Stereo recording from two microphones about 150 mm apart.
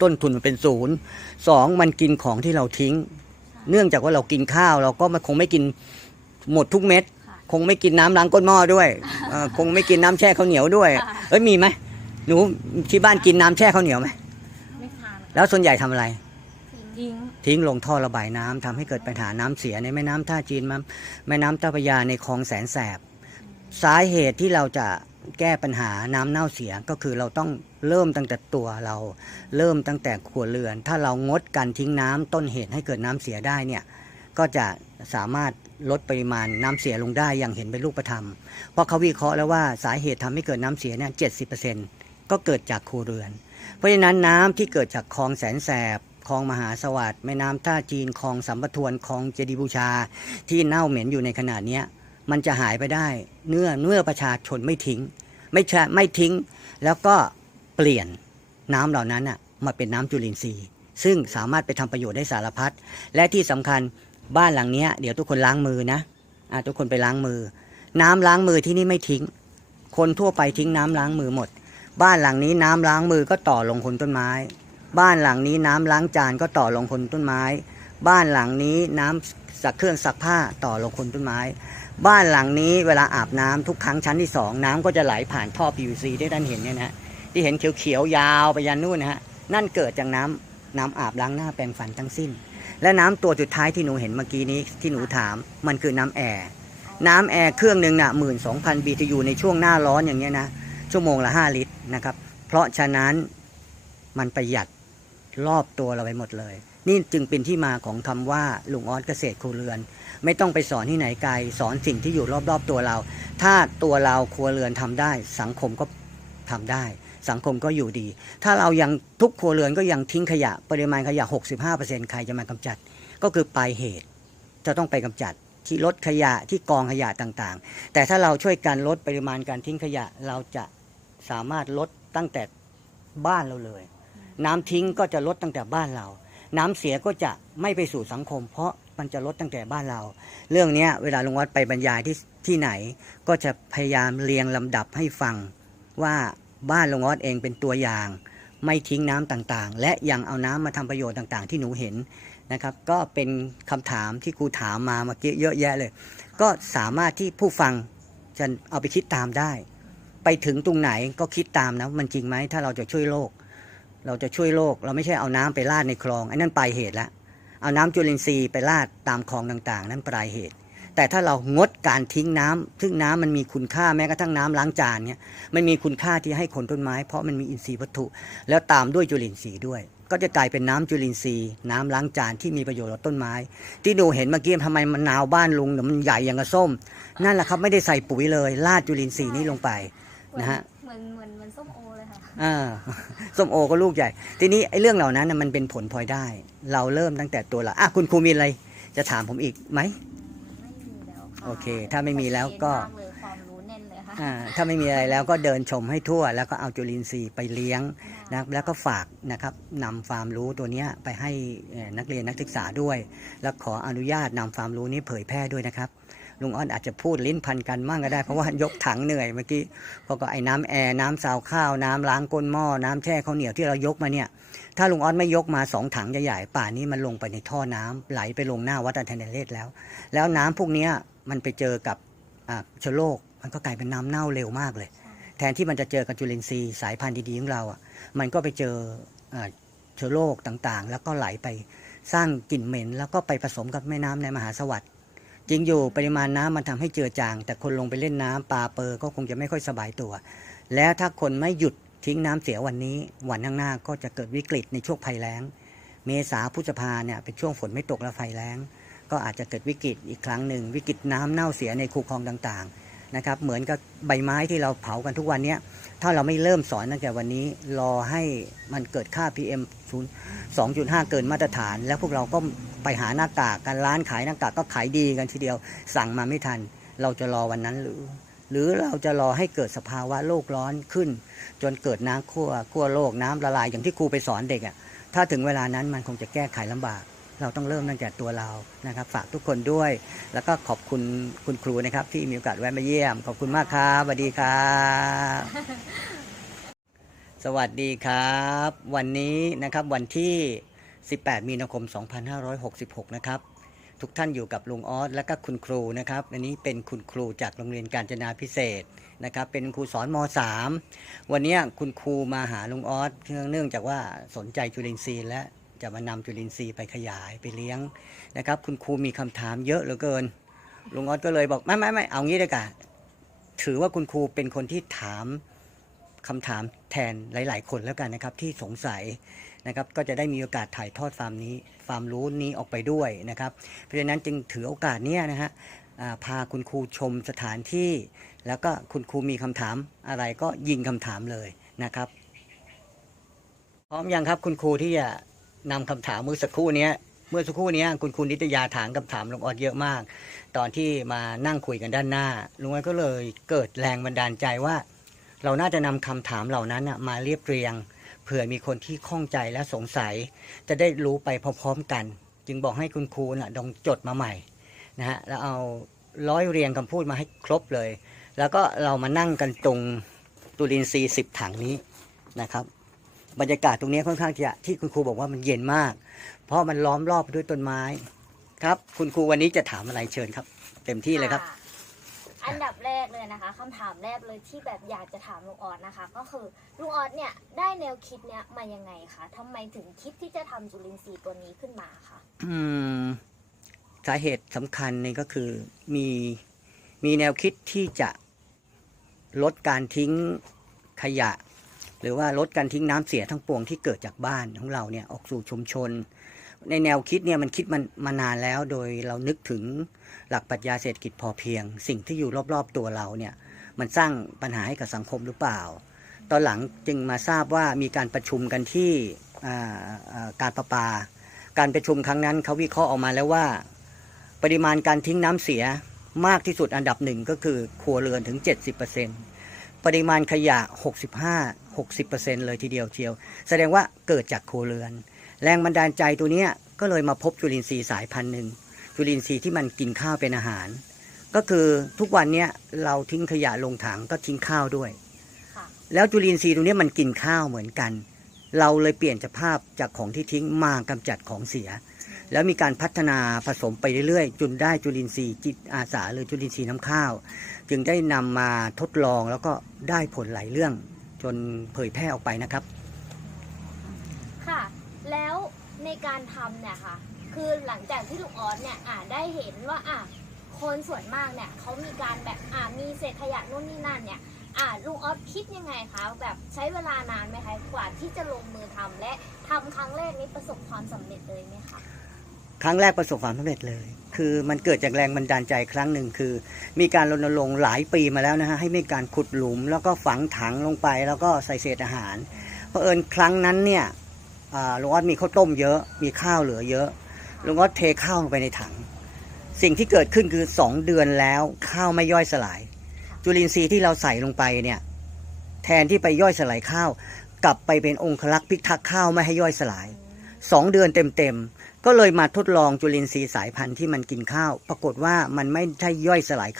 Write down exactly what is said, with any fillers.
ต้นทุนมันเป็นศูนย์สองมันกินของที่เราทิ้งเนื่องจากว่าเรากินข้าวเราก็คงไม่กินหมดทุกเม็ดคงไม่กินน้ำล้างก้นหม้อด้วยคงไม่กินน้ำแช่ข้าวเหนียวด้วยเอ้ยมีไหมหนูที่บ้านกินน้ำแช่ข้าวเหนียวไหมไม่ทานแล้วส่วนใหญ่ทำอะไรทิ้งทิ้งลงท่อระบายน้ำทำให้เกิดปัญหาน้ำเสียในแม่น้ำท่าจีนแม่น้ำเจ้าพระยาในคลองแสนแสบสาเหตุที่เราจะแก้ปัญหาน้ำเน่าเสียก็คือเราต้องเริ่มตั้งแต่ตัวเราเริ่มตั้งแต่ครัวเรือนถ้าเรางดการทิ้งน้ำต้นเหตุให้เกิดน้ำเสียได้เนี่ยก็จะสามารถลดปริมาณน้ำเสียลงได้อย่างเห็นเป็นรูปธรรมเพราะเขาวิเคราะห์แล้วว่าสาเหตุทำให้เกิดน้ำเสียเนี่ยเจ็ดสิบเปอร์เซ็นต์ก็เกิดจากครัวเรือนเพราะฉะนั้นน้ำที่เกิดจากคลองแสนแสบคลองมหาสวัสดิ์แม่น้ำท่าจีนคลองสัมปทวนคลองเจดีย์บูชาที่เน่าเหม็นอยู่ในขณะนี้มันจะหายไปได้เมื่อเมื่อประชาชนไม่ทิ้งไม่ใช่ไม่ทิ้งแล้วก็เปลี่ยนน้ำเหล่านั้นอ่ะมาเป็นน้ำจุลินทรีย์ซึ่งสามารถไปทำประโยชน์ได้สารพัดและที่สำคัญบ้านหลังนี้เดี๋ยวทุกคนล้างมือนะอ่ะทุกคนไปล้างมือน้ำล้างมือที่นี่ไม่ทิ้งคนทั่วไปทิ้งน้ำล้างมือหมดบ้านหลังนี้น้ำล้างมือก็ต่อลงคนต้นไม้บ้านหลังนี้น้ำล้างจานก็ต่อลงคนต้นไม้บ้านหลังนี้น้ำสักเครื่องซักผ้าต่อลงคนต้นไม้บ้านหลังนี้เวลาอาบน้ำทุกครั้งชั้นที่สองน้ำก็จะไหลผ่านท่อ พี วี ซี ที่ท่านเห็นเนี่ยนะที่เห็นเขียวๆยาวไปยันนู่นนะฮะนั่นเกิดจากน้ำน้ำอาบล้างหน้าแปรงฟันทั้งสิ้นและน้ำตัวสุดท้ายที่หนูเห็นเมื่อกี้นี้ที่หนูถามมันคือน้ำแอร์น้ำแอร์เครื่องหนึ่งน่ะหมื่นสองพัน บี ที ยู ในช่วงหน้าร้อนอย่างเงี้ยนะชั่วโมงละห้าลิตรนะครับเพราะฉะนั้นมันประหยัดรอบตัวเราไปหมดเลยนี่จึงเป็นที่มาของคำว่าลุงออสเกษตรครัวเรือนไม่ต้องไปสอนที่ไหนไกลสอนสิ่งที่อยู่รอบๆตัวเราถ้าตัวเราครัวเรือนทำได้สังคมก็ทำได้สังคมก็อยู่ดีถ้าเรายังทุกครัวเรือนก็ยังทิ้งขยะปริมาณขยะ หกสิบห้าเปอร์เซ็นต์ ใครจะมากำจัดก็คือปลายเหตุจะต้องไปกำจัดที่ลดขยะที่กองขยะต่างๆแต่ถ้าเราช่วยกันลดปริมาณการทิ้งขยะเราจะสามารถลดตั้งแต่บ้านเราเลยน้ำทิ้งก็จะลดตั้งแต่บ้านเราน้ำเสียก็จะไม่ไปสู่สังคมเพราะมันจะลดตั้งแต่บ้านเราเรื่องนี้เวลาลุงวัดไปบรรยายที่ที่ไหนก็จะพยายามเรียงลำดับให้ฟังว่าบ้านลุงวัดเองเป็นตัวอย่างไม่ทิ้งน้ำต่างๆและยังเอาน้ำมาทำประโยชน์ต่างๆที่หนูเห็นนะครับก็เป็นคำถามที่ครูถามมาเมื่อกี้เยอะแยะเลยก็สามารถที่ผู้ฟังจะเอาไปคิดตามได้ไปถึงตรงไหนก็คิดตามนะมันจริงไหมถ้าเราจะช่วยโลกเราจะช่วยโลกเราไม่ใช่เอาน้ำไปราดในคลองอันนั้นปลายเหตุละเอาน้ำจุลินทรีย์ไปราดตามคลองต่างๆนั้นปลายเหตุแต่ถ้าเรางดการทิ้งน้ำซึ่งน้ำมันมีคุณค่าแม้กระทั่งน้ำล้างจานเนี่ยมันมีคุณค่าที่ให้คนต้นไม้เพราะมันมีอินทรีย์วัตถุแล้วตามด้วยจุลินทรีย์ด้วยก็จะกลายเป็นน้ำจุลินทรีย์น้ำล้างจานที่มีประโยชน์ต่อต้นไม้ที่ดูเห็นเมื่อกี้ทำไมมันนาวบ้านลุงเนี่ยมันใหญ่อย่างกระส้มนั่นแหละครับไม่ได้ใส่ปุ๋ยเลยราดจุลินทรีย์นี้ลงไปนะฮะเหมือนเหมือนเหมือนส้มโอเลยค่ะอ่าส้มโอก็ลูกใหญ่ทีนี้ไอ้เรื่องเหล่านั้นนะมันเป็นผลพลอยได้เราเริ่มตั้งแต่ตัวเราอ่ะคุณครูมีอะไรจะถามผมอีกไหมโอเคถ้าไม่มีแล้วก็ถ้าไม่มีอะไรแล้วก็เดินชมให้ทั่วแล้วก็เอาจุลินทรีย์ไปเลี้ยงนะแล้วก็ฝากนะครับนำความรู้ตัวนี้ไปให้นักเรียนนักศึกษาด้วยแล้วขออนุญาตนำความรู้นี้เผยแพร่ด้วยนะครับลุงอ้อนอาจจะพูดลิ้นพันกันมั่งก็ได้เพราะว่ายกถังเหนื่อยเมื่อกี้เพราะก็ไอ้น้ำแอร์น้ำซาวข้าวน้ำล้างก้นหม้อน้ำแช่ข้าวเหนียวที่เรายกมาเนี่ยถ้าลุงอ้อนไม่ยกมาสองถังใหญ่ๆป่านนี้มันลงไปในท่อน้ำไหลไปลงหน้าวัดอันธนเรศแล้วแล้วน้ำพวกนี้มันไปเจอกับเชื้อโรคมันก็กลายเป็นน้ำเน่าเร็วมากเลยแทนที่มันจะเจอกับจุลินทรีย์สายพันธุ์ดีๆของเราอ่ะมันก็ไปเจอเชื้อโรคต่างๆแล้วก็ไหลไปสร้างกลิ่นเหม็นแล้วก็ไปผสมกับแม่น้ำในมหาสวัสดิ์จริงอยู่ปริมาณน้ำมันทำให้เจือจางแต่คนลงไปเล่นน้ำปลาเปอร์ก็คงจะไม่ค่อยสบายตัวแล้วถ้าคนไม่หยุดทิ้งน้ำเสียวันนี้วันข้างหน้าก็จะเกิดวิกฤตในช่วงภัยแล้งเมษาพฤษภาเนี่ยเป็นช่วงฝนไม่ตกและภัยแล้งก็อาจจะเกิดวิกฤตอีกครั้งหนึ่งวิกฤตน้ำเน่าเสียในคูคลองต่างๆนะครับเหมือนกับใบไม้ที่เราเผากันทุกวันนี้ถ้าเราไม่เริ่มสอนตั้งแต่วันนี้รอให้มันเกิดค่า พี เอ็ม สองจุดห้า เกินมาตรฐานแล้วพวกเราก็ไปหาหน้ากากกันร้านขายหน้ากากก็ขายดีกันทีเดียวสั่งมาไม่ทันเราจะรอวันนั้นหรือ หรือเราจะรอให้เกิดสภาวะโลกร้อนขึ้นจนเกิดน้ำขั้วขั้วโลกน้ำละลายอย่างที่ครูไปสอนเด็กอ่ะถ้าถึงเวลานั้นมันคงจะแก้ไขลำบากเราต้องเริ่มตั้งแต่ตัวเรานะครับฝากทุกคนด้วยแล้วก็ขอบคุณคุณครูนะครับที่มีโอกาสแวะมาเยี่ยมขอบคุณมากครับสวัสดีครับสวัสดีครับวันนี้นะครับวันที่สิบแปดมีนาคมสองพันห้าร้อยหกสิบหกนะครับทุกท่านอยู่กับลุงออสและก็คุณครูนะครับอันนี้เป็นคุณครูจากโรงเรียนกาญจนาพิเศษนะครับเป็นครูสอนม.สาม วันนี้คุณครูมาหาลุงออสเนื่องจากว่าสนใจจุลินทรีย์และจะมานำจุลินทรีย์ไปขยายไปเลี้ยงนะครับคุณครูมีคำถามเยอะเหลือเกินลุงออสก็เลยบอกไม่ไม่ไม่เอางี้ดีกว่าถือว่าคุณครูเป็นคนที่ถามคำถามแทนหลายๆคนแล้วกันนะครับที่สงสัยนะครับก็จะได้มีโอกาสถ่ายทอดความนี้ความรู้นี้ออกไปด้วยนะครับเพราะฉะนั้นจึงถือโอกาสนี้นะฮะพาคุณครูชมสถานที่แล้วก็คุณครูมีคำถามอะไรก็ยิงคำถามเลยนะครับพร้อมยังครับคุณครูที่จะนำคำถามเมื่อสักครู่นี้เมื่อสักครู่นี้คุณครูนิตยาถามคำถามลุงออสเยอะมากตอนที่มานั่งคุยกันด้านหน้าลุงออสก็เลยเกิดแรงบันดาลใจว่าเราน่าจะนำคำถามเหล่านั้นมาเรียบเรียงเผื่อมีคนที่ข้องใจและสงสัยจะได้รู้ไปพร้อมๆกันจึงบอกให้คุณครูน่ะลองจดมาใหม่นะฮะแล้วเอาร้อยเรียงคำพูดมาให้ครบเลยแล้วก็เรามานั่งกันตรงจุลินทรีย์สิบถังนี้นะครับบรรยากาศตรงนี้ค่อนข้างจะที่คุณครูบอกว่ามันเย็นมากเพราะมันล้อมรอบด้วยต้นไม้ครับคุณครูวันนี้จะถามอะไรเชิญครับเต็มที่เลยครับอันดับแรกเลยนะคะคำถามแรกเลยที่แบบอยากจะถามลุงออสนะคะก็คือลุงออสเนี่ยได้แนวคิดเนี้ยมายังไงคะทำไมถึงคิดที่จะทำจุลินทรีย์ตัวนี้ขึ้นมาคะอืมสาเหตุสำคัญนี่ก็คือมีมีแนวคิดที่จะลดการทิ้งขยะหรือว่าลดการทิ้งน้ำเสียทั้งปวงที่เกิดจากบ้านของเราเนี่ยออกสู่ชุมชนในแนวคิดเนี่ยมันคิดมันมานานแล้วโดยเรานึกถึงหลักปรัชญาเศรษฐกิจพอเพียงสิ่งที่อยู่รอบๆตัวเราเนี่ยมันสร้างปัญหาให้กับสังคมหรือเปล่าตอนหลังจึงมาทราบว่ามีการประชุมกันที่การประปาการประชุมครั้งนั้นเขาวิเคราะห์ออกมาแล้วว่าปริมาณการทิ้งน้ำเสียมากที่สุดอันดับหนึ่งก็คือครัวเรือนถึง เจ็ดสิบเปอร์เซ็นต์ ปริมาณขยะ หกสิบห้า หกสิบเปอร์เซ็นต์ เลยทีเดียวเชียวแสดงว่าเกิดจากครัวเรือนแรงบันดาลใจตัวนี้ก็เลยมาพบจุลินทรีย์สายพันธุ์หนึ่งจุลินทรีย์ที่มันกินข้าวเป็นอาหารก็คือทุกวันนี้เราทิ้งขยะลงถังก็ทิ้งข้าวด้วยแล้วจุลินทรีย์ตัวนี้มันกินข้าวเหมือนกันเราเลยเปลี่ยนสภาพจากของที่ทิ้งมากำจัดของเสียแล้วมีการพัฒนาผสมไปเรื่อยๆจนได้จุลินทรีย์จิตอาสาหรือจุลินทรีย์น้ำข้าวจึงได้นำมาทดลองแล้วก็ได้ผลหลายเรื่องจนเผยแพร่ออกไปนะครับค่ะแล้วในการทำเนี่ยค่ะคือหลังจากที่ลุงออสเนี่ยอ่าได้เห็นว่าอ่าคนส่วนมากเนี่ยเขามีการแบบอ่ามีเศษขยะนู่นนี่นั่นเนี่ยอ่าลุงออสคิดยังไงคะแบบใช้เวลานานไหมคะกว่าที่จะลงมือทำและทำครั้งแรกนี้ประสบความสำเร็จเลยไหมคะครั้งแรกประสบความสำเร็จเลยคือมันเกิดจากแรงบันดาลใจครั้งหนึ่งคือมีการรณรงค์หลายปีมาแล้วนะฮะให้มีการขุดหลุมแล้วก็ฝังถังลงไปแล้วก็ใส่เศษอาหารเผอิญครั้งนั้นเนี่ยลุงออสมีข้าวต้มเยอะมีข้าวเหลือเยอะลุงออสเทข้าวลงไปในถังสิ่งที่เกิดขึ้นคือสองเดือนแล้วข้าวไม่ย่อยสลายจุลินทรีย์ที่เราใส่ลงไปเนี่ยแทนที่ไปย่อยสลายข้าวกลับไปเป็นองครักษ์พิทักษ์ข้าวไม่ให้ย่อยสลายสองเดือนเต็มๆก็เลยมาทดลองจุลินทรีย์สายพันธุ์ที่มันกินข้าวปรากฏว่ามันไม่ใช่ย่อยสลาย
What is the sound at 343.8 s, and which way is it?
A man's voice, centre (ahead or behind).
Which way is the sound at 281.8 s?
20° right (ahead or behind).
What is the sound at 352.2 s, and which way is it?
A man's voice, centre (ahead or behind).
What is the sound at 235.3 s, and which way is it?
Speech, 20° right (ahead or behind).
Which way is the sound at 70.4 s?
30° right (ahead or behind).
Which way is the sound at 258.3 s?
15° right (ahead or behind).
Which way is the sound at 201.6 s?
20° right (ahead or behind).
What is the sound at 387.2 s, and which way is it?
Speech, 10° right (ahead or behind).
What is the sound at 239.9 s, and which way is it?
Speech, 25° right (ahead or behind).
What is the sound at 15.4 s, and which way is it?
Speech, 25° right (ahead or behind).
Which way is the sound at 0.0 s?
25° right (ahead or behind).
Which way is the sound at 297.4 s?
5° right (ahead or behind).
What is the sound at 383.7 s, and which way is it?
Speech, 5° right (ahead or behind).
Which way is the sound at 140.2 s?
20° right (ahead or behind).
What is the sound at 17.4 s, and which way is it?
Speech, 25° right (ahead or behind).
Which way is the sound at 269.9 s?
Centre (ahead or behind).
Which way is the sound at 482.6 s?
15° right (ahead or behind).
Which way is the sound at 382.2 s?
5° right (ahead or behind).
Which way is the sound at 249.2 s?
20° right (ahead or behind).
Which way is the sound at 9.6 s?
20° right (ahead or behind).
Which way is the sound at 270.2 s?
20° right (ahead or behind).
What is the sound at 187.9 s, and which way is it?
Speech, 20° right (ahead or behind).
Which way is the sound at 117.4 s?
25° right (ahead or behind).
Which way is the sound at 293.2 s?
Centre (ahead or behind).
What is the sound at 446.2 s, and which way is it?
Speech, 15° right (ahead or behind).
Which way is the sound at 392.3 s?
10° right (ahead or behind).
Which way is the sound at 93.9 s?
20° right (ahead or behind).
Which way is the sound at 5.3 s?
30° right (ahead or behind).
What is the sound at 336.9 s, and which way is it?
Speech, 15° right (ahead or behind).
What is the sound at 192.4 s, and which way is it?
Speech, 25° right (ahead or behind).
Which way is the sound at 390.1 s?
Centre (ahead or behind).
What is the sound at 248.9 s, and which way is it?
A man's voice, centre (ahead or behind).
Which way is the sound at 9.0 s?
Centre (ahead or behind).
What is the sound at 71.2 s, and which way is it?
Speech, 20° right (ahead or behind).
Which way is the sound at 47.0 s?
25° right (ahead or behind).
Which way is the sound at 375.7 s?
10° right (ahead or behind).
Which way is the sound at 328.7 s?
10° right (ahead or behind).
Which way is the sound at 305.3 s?
5° right (ahead or behind).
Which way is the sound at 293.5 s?
15° right (ahead or behind).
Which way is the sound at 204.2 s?
15° right (ahead or behind).